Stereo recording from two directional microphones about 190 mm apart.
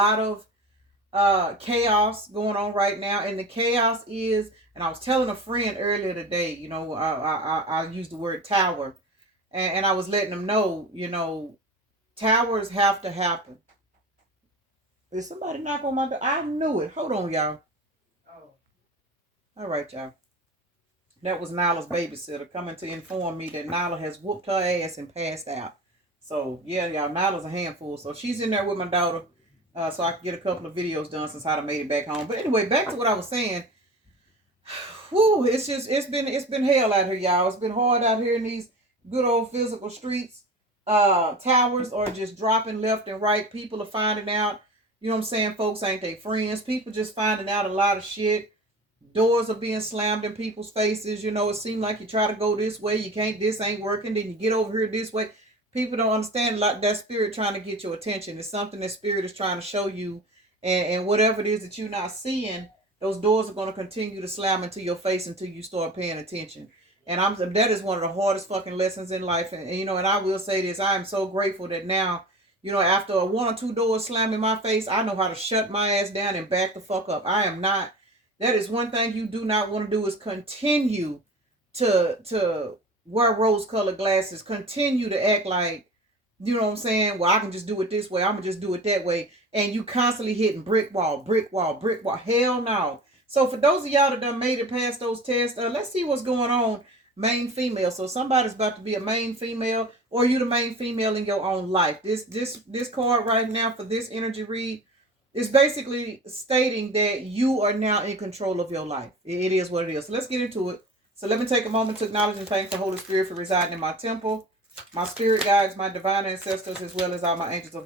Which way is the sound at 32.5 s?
30° right (ahead or behind).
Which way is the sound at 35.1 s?
30° right (ahead or behind).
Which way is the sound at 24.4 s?
30° right (ahead or behind).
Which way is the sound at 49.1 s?
30° right (ahead or behind).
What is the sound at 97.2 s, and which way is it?
Speech, 35° right (ahead or behind).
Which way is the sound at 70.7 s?
30° right (ahead or behind).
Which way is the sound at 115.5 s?
30° right (ahead or behind).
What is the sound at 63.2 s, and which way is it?
Speech, 30° right (ahead or behind).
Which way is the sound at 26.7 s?
30° right (ahead or behind).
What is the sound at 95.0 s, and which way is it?
Speech, 30° right (ahead or behind).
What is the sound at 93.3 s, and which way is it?
Speech, 30° right (ahead or behind).